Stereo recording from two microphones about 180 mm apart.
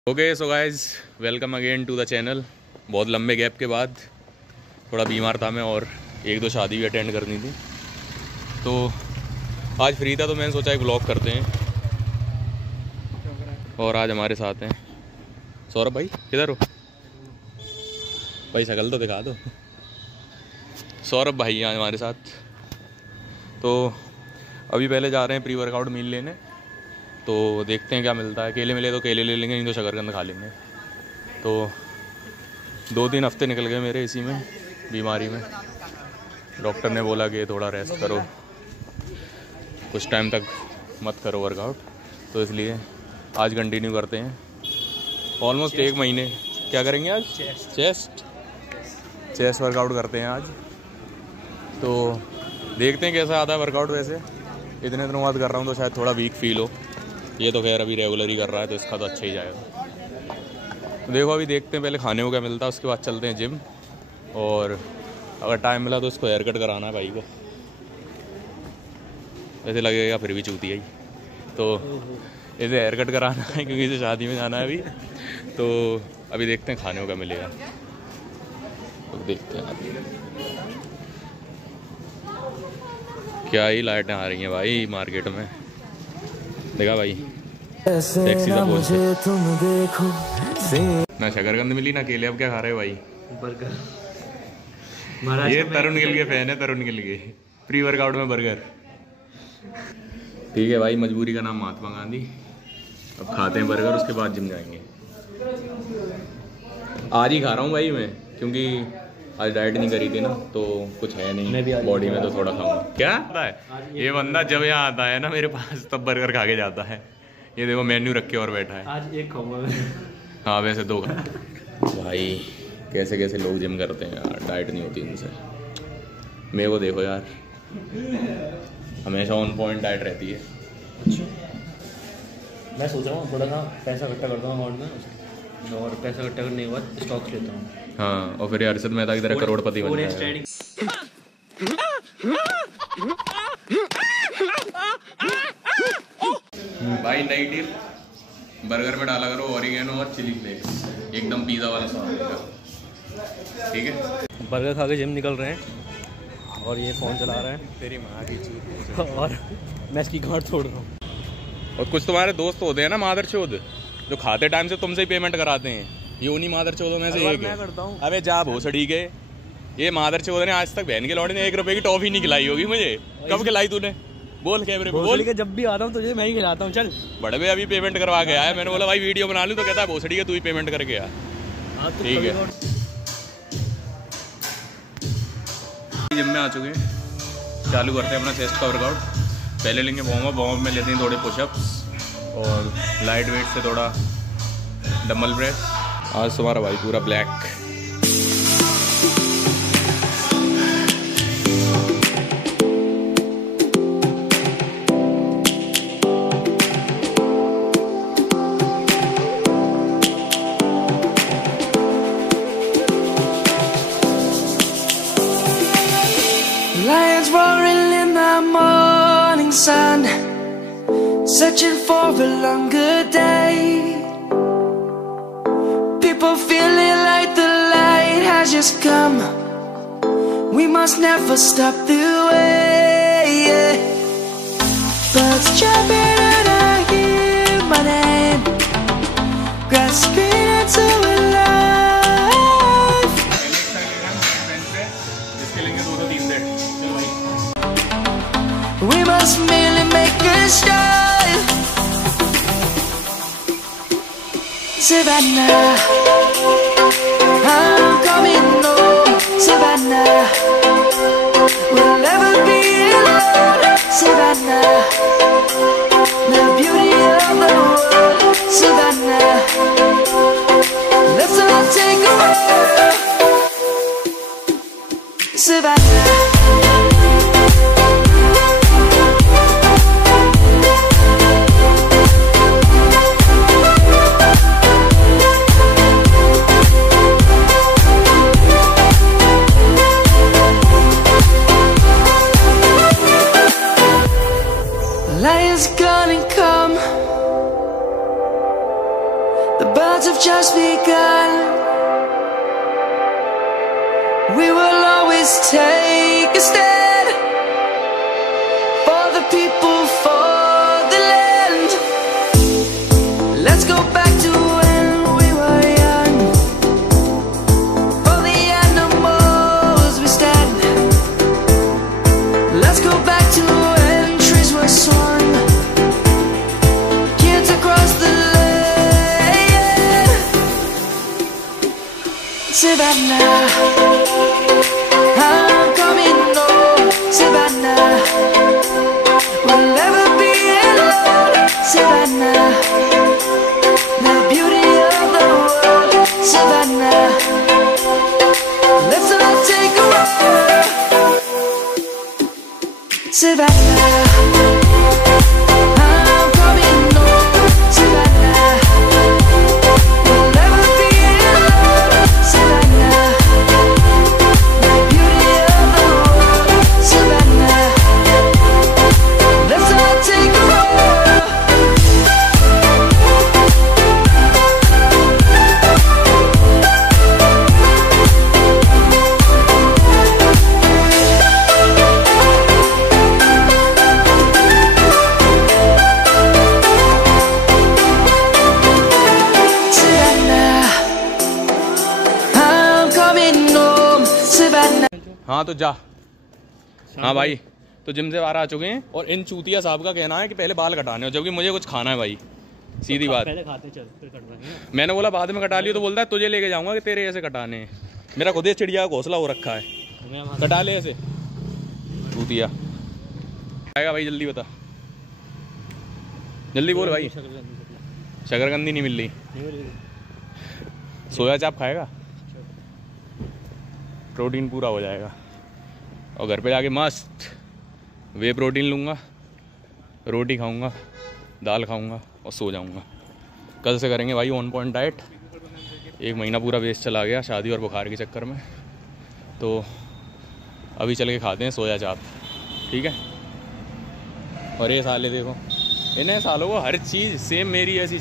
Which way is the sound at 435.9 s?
Centre (ahead or behind).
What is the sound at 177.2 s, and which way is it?
Speech, centre (ahead or behind).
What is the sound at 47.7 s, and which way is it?
A man's voice, 30° right (ahead or behind).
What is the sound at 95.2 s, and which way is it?
A man's voice, 10° right (ahead or behind).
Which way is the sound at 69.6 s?
5° right (ahead or behind).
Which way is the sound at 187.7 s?
5° right (ahead or behind).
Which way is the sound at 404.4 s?
Centre (ahead or behind).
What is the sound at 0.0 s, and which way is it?
Speech, centre (ahead or behind).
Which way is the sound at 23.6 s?
5° right (ahead or behind).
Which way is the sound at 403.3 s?
45° right (ahead or behind).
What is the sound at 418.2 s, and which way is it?
Speech, centre (ahead or behind).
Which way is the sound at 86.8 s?
50° left (ahead or behind).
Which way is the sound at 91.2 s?
25° right (ahead or behind).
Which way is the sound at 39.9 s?
Centre (ahead or behind).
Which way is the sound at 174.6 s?
35° right (ahead or behind).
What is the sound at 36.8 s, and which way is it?
A man's voice, 10° right (ahead or behind).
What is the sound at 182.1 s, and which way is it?
Speech, 5° right (ahead or behind).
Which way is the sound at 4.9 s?
Centre (ahead or behind).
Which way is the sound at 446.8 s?
20° left (ahead or behind).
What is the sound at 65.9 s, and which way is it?
A man's voice, 35° right (ahead or behind).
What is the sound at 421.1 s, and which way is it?
Speech, 5° right (ahead or behind).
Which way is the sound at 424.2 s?
10° right (ahead or behind).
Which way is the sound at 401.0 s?
5° right (ahead or behind).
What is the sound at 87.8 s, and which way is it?
Speech, centre (ahead or behind).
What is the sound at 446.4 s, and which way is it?
Speech, 5° left (ahead or behind).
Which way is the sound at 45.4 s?
5° right (ahead or behind).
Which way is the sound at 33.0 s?
5° right (ahead or behind).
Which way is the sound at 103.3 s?
Centre (ahead or behind).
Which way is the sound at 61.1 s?
5° right (ahead or behind).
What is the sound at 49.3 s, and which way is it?
A man's voice, 15° right (ahead or behind).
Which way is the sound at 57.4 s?
35° right (ahead or behind).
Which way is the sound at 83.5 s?
Centre (ahead or behind).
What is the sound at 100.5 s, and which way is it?
A man's voice, centre (ahead or behind).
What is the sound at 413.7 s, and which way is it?
Speech, centre (ahead or behind).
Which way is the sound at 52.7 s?
5° right (ahead or behind).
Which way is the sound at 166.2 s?
55° right (ahead or behind).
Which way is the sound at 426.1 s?
5° right (ahead or behind).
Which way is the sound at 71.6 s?
10° right (ahead or behind).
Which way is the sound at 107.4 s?
Centre (ahead or behind).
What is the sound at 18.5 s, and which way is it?
A man's voice, 45° right (ahead or behind).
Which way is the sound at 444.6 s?
25° left (ahead or behind).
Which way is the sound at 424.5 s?
10° right (ahead or behind).